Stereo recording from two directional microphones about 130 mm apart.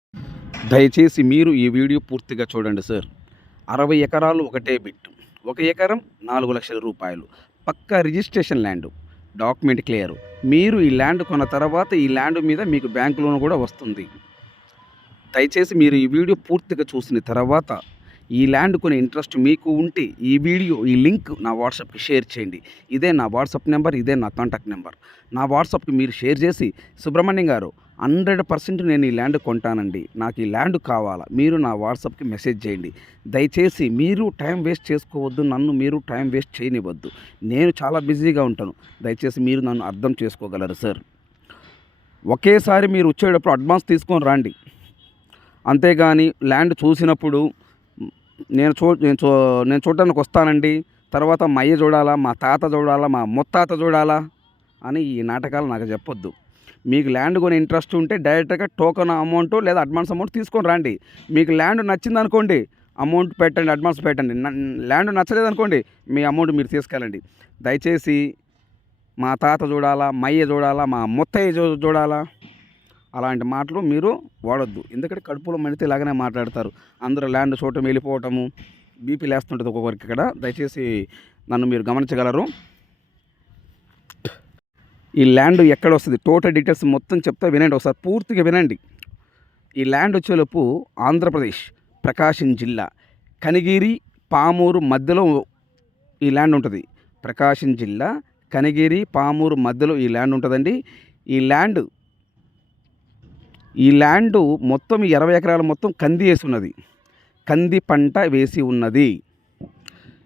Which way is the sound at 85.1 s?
5° left (ahead or behind).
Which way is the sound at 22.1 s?
Centre (ahead or behind).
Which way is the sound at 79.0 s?
25° left (ahead or behind).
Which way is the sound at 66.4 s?
10° left (ahead or behind).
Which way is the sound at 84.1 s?
15° left (ahead or behind).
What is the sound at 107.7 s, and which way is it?
Speech, 10° left (ahead or behind).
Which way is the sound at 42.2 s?
10° left (ahead or behind).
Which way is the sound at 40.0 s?
15° left (ahead or behind).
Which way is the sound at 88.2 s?
15° left (ahead or behind).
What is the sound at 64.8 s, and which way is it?
Speech, 10° left (ahead or behind).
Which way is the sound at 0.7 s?
Centre (ahead or behind).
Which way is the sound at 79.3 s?
15° left (ahead or behind).